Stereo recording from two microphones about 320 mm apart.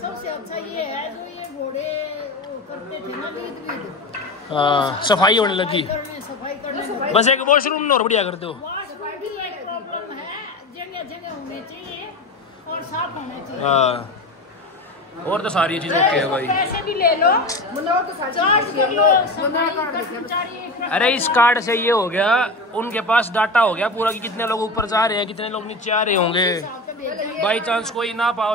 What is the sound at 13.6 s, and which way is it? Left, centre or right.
Speech, left.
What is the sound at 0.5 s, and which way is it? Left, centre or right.
Speech, centre.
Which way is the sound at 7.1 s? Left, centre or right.
Left.